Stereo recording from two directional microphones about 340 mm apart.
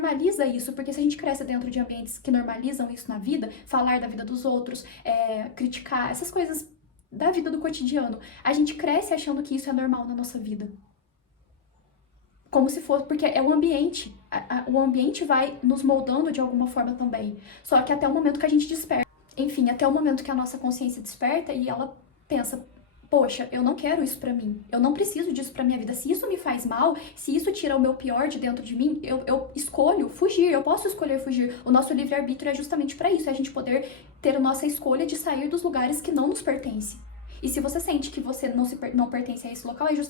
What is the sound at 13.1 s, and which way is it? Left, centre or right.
A woman's voice, left.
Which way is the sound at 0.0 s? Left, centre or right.
Left.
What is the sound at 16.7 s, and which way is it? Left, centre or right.
A woman's voice, left.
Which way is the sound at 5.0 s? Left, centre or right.
Left.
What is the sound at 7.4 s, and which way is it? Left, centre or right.
A woman's voice, left.